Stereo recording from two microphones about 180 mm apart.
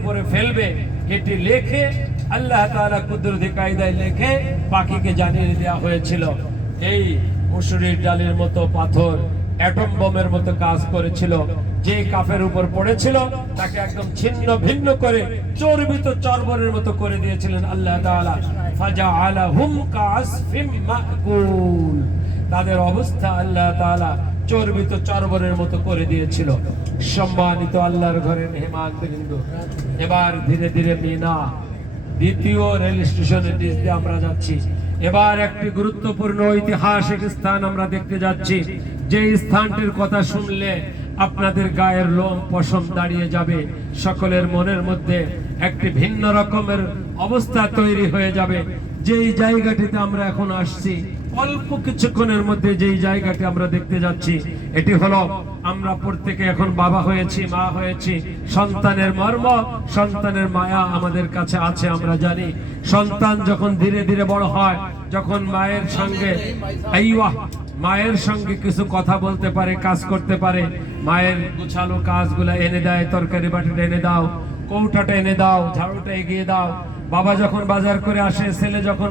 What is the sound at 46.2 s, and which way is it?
A man's voice, 15° right (ahead or behind).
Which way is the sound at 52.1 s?
15° right (ahead or behind).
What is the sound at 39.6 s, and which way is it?
A man's voice, 10° right (ahead or behind).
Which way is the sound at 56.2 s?
10° right (ahead or behind).